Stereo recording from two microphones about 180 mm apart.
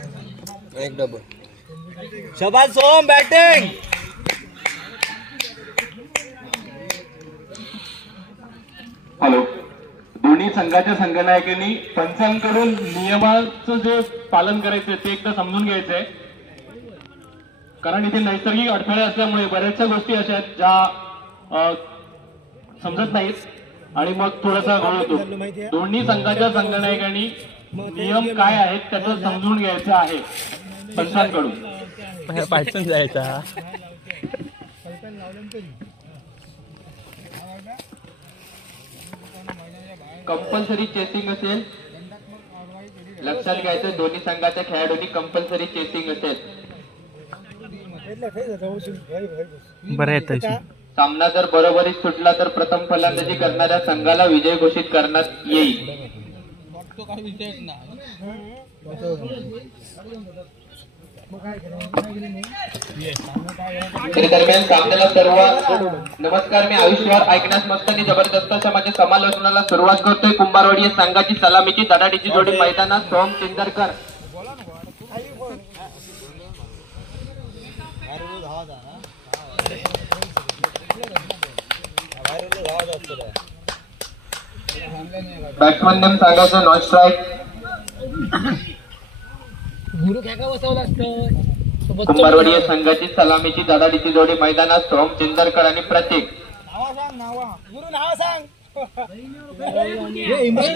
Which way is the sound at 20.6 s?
40° left (ahead or behind).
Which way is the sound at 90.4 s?
90° left.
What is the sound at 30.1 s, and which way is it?
Speech, 85° left.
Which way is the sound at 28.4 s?
40° left (ahead or behind).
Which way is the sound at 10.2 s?
50° left (ahead or behind).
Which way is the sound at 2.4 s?
50° right (ahead or behind).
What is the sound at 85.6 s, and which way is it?
A man's voice, 20° left (ahead or behind).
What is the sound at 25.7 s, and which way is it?
A man's voice, 30° left (ahead or behind).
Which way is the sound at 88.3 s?
5° left (ahead or behind).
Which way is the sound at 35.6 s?
40° right (ahead or behind).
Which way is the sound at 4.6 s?
50° right (ahead or behind).